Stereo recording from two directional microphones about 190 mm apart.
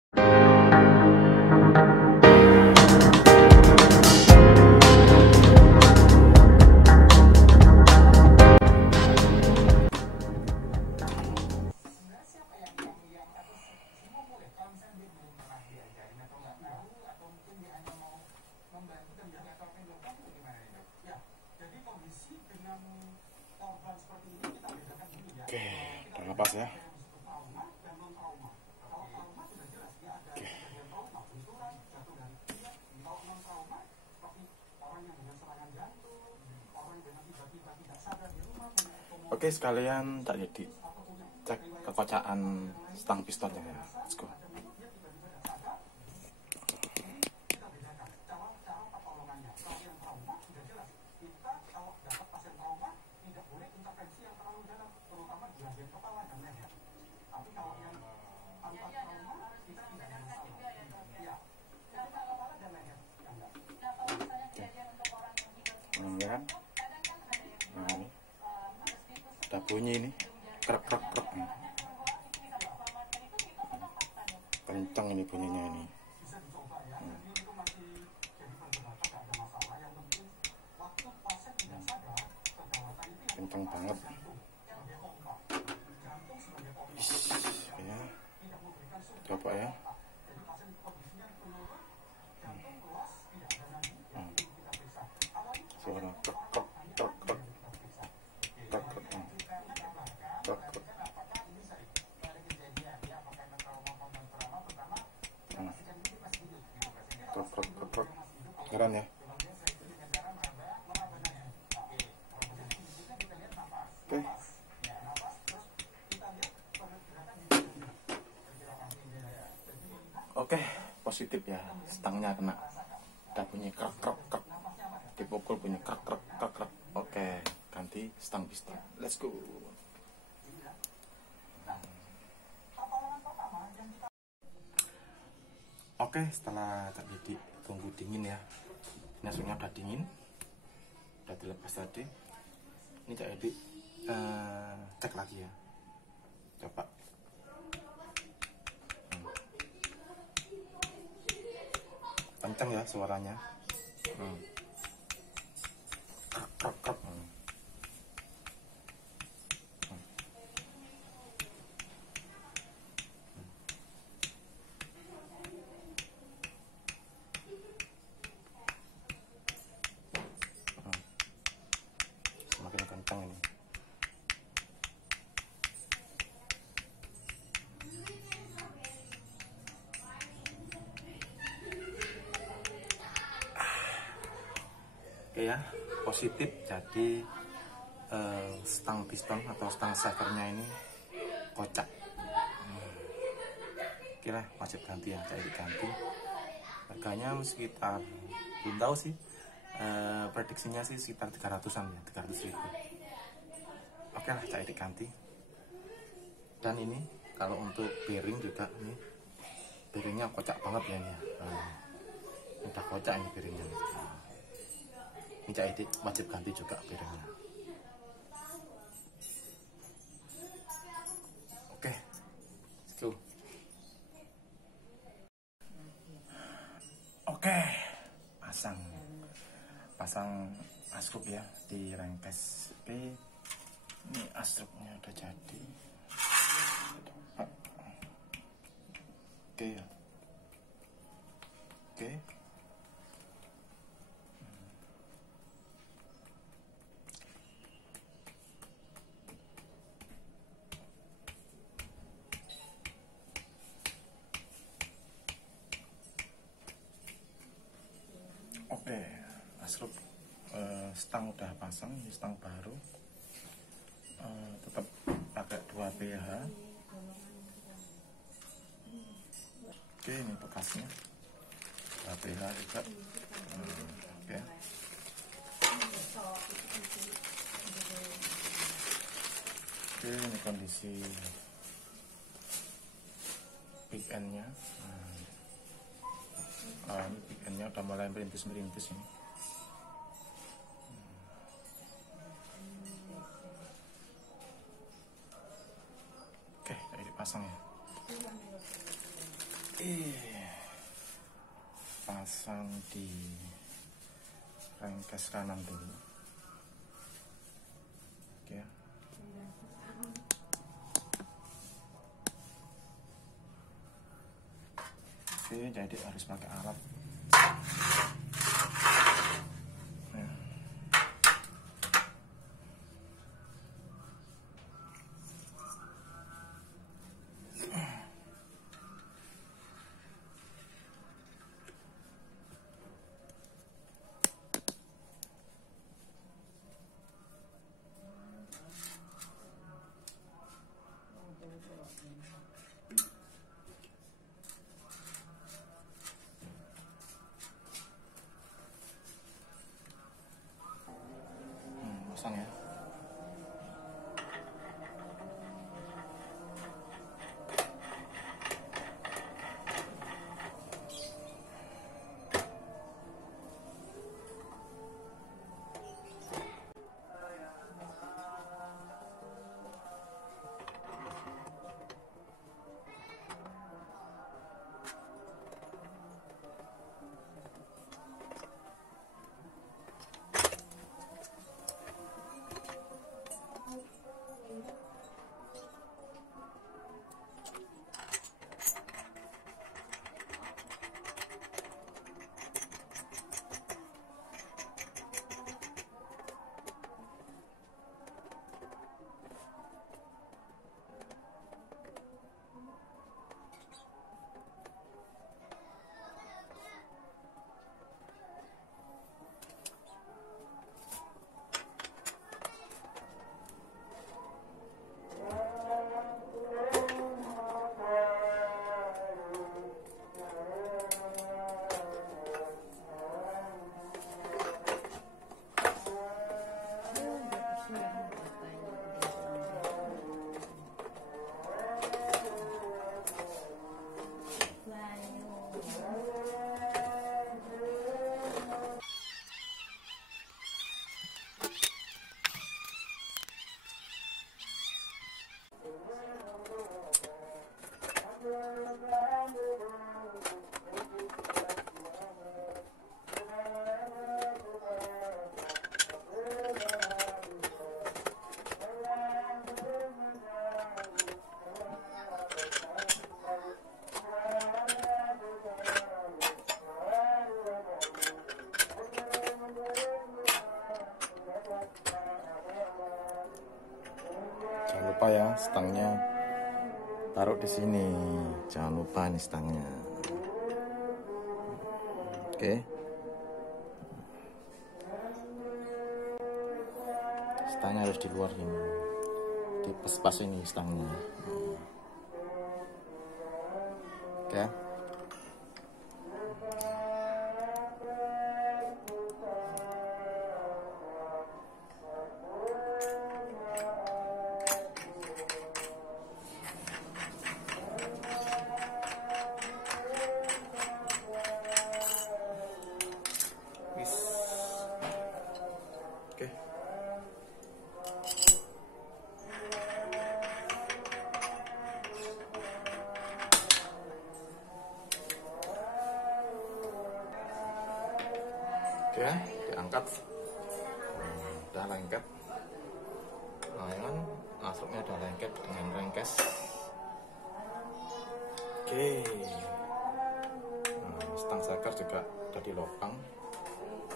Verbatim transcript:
Oke, terlepas ya. Oke. Oke, sekalian tak jadi cek kekocaan stang pistonnya ya. Let's go. Ya. Nah, ini udah bunyi ini, krek krek krek, kenceng ini bunyinya ini. Hmm. Kenceng banget. Ya. Coba ya. Suara krek krek krek krek krek krek krek krek. Krek krek krek krek. Keren ya. Oke. Oke, positif ya. Stangnya kena. Udah bunyi krek krek krek. Dipukul punya krek krek krek krek. Oke, ganti stang piston. Let's go. Oke, setelah tadi tunggu dingin ya. Ini hasilnya udah dingin. Udah dilepas tadi. Ini Cak Edi uh, cek lagi ya. Coba. Hmm. Kenceng ya suaranya. Hmm. Krek krek. Hmm. Hmm. Hmm. Semakin kencang ini. Oke ya, positif. Jadi eh, stang piston atau stang sakernya ini kocak. hmm. Kira wajib ganti ya, jadi ganti. Harganya sekitar, belum tahu sih, eh, prediksinya sih sekitar tiga ratusan ya, tiga ratus ribu. Oke lah, jadi ganti. Dan ini kalau untuk bearing juga, ini bearingnya kocak banget ya ini ya. Nah, udah kocak ini bearingnya. Nah, ini Cak Edi wajib ganti juga bearingnya. Oke, let's go. Oke, pasang pasang askruk ya di rengkes. Oke, ini askruknya udah jadi. Oke ya. Oke. Oke, askruk uh, stang udah pasang, ini stang baru. Uh, tetap pakai dua P H. Oke, ini bekasnya dua P H juga. Uh, Oke. Oke, ini kondisi big end-nya. Nah, uh, ini big end-nya udah mulai merintis-merintis ini. Oke, tadi dipasang ya. Eh, pasang di rengkes kanan dulu. Oke. Oke, jadi harus pakai alat. Ya. Jangan lupa ya, stangnya taruh di sini. Jangan lupa nih stangnya. Oke. Stangnya harus di luar gini. Di pas-pas ini stangnya. Oke. Oke. Oke, diangkat. Udah lengket. Nah, asapnya udah lengket dengan rengkes. Oke. Nah, stang sakar juga udah dilopang.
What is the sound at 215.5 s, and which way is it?
Speech, 20° right (ahead or behind).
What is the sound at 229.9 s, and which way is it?
Speech, 10° right (ahead or behind).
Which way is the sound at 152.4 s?
15° right (ahead or behind).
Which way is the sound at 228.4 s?
10° right (ahead or behind).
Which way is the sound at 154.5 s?
Centre (ahead or behind).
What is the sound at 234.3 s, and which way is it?
Speech, 10° right (ahead or behind).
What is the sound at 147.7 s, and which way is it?
Finger snapping, centre (ahead or behind).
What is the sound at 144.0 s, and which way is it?
Speech, 15° right (ahead or behind).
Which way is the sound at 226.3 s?
10° right (ahead or behind).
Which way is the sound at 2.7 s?
Centre (ahead or behind).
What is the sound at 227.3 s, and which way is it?
Throat clearing, 10° right (ahead or behind).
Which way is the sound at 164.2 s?
Centre (ahead or behind).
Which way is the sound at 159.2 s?
5° right (ahead or behind).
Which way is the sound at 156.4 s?
5° right (ahead or behind).